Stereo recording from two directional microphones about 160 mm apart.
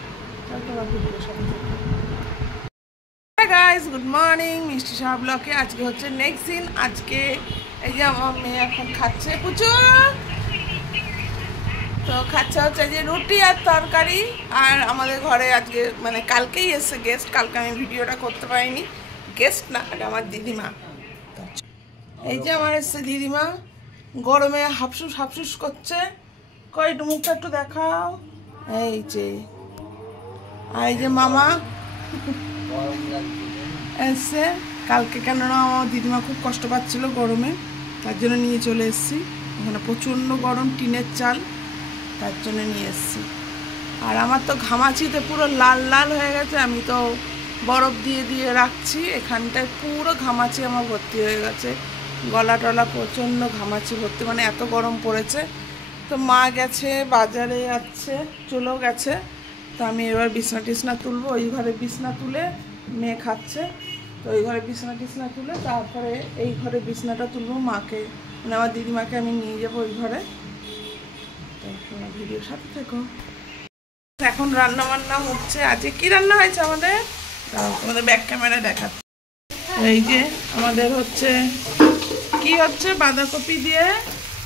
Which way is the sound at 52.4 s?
10° left (ahead or behind).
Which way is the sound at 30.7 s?
15° left (ahead or behind).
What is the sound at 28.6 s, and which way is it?
Speech, 20° left (ahead or behind).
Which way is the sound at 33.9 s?
10° left (ahead or behind).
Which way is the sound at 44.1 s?
5° left (ahead or behind).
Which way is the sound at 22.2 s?
20° left (ahead or behind).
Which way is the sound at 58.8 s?
10° right (ahead or behind).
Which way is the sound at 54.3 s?
5° left (ahead or behind).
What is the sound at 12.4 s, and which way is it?
A woman's voice, 15° left (ahead or behind).